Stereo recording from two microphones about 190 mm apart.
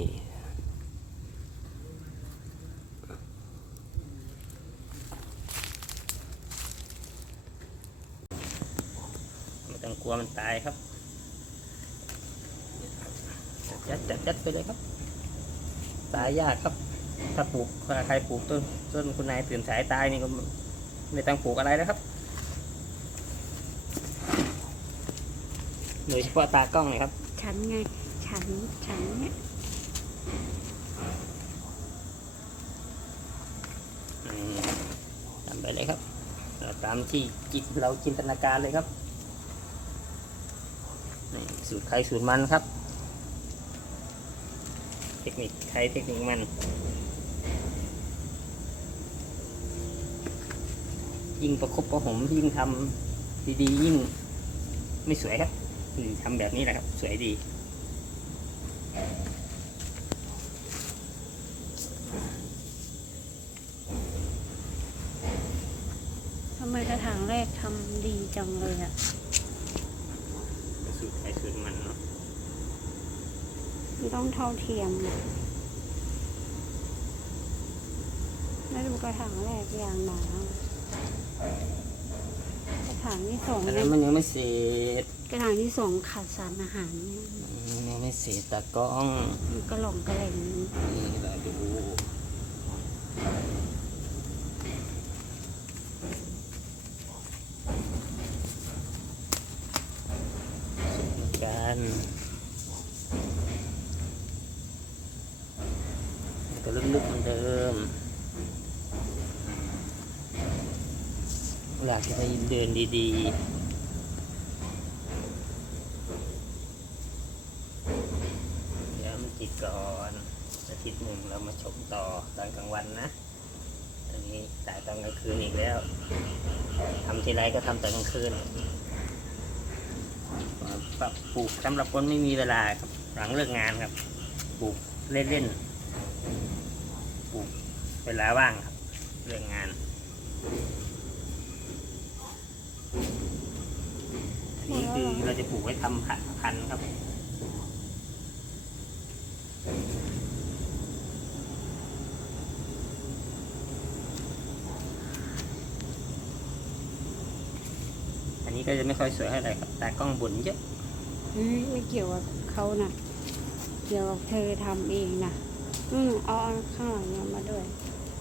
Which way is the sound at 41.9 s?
20° right (ahead or behind).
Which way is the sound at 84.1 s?
20° right (ahead or behind).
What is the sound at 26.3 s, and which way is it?
Speech, 35° right (ahead or behind).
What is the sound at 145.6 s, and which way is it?
Speech, 5° left (ahead or behind).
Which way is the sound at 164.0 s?
10° right (ahead or behind).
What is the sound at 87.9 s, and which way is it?
Speech, 30° right (ahead or behind).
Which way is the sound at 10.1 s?
Centre (ahead or behind).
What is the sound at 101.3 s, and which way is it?
Vehicle, 35° right (ahead or behind).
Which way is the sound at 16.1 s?
20° right (ahead or behind).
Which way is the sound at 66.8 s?
5° right (ahead or behind).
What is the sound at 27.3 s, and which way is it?
Speech, 10° right (ahead or behind).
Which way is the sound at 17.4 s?
15° right (ahead or behind).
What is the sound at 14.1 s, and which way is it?
Cricket, 20° right (ahead or behind).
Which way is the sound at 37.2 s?
20° right (ahead or behind).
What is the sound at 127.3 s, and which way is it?
Speech, 25° right (ahead or behind).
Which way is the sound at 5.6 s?
Centre (ahead or behind).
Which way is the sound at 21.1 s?
Centre (ahead or behind).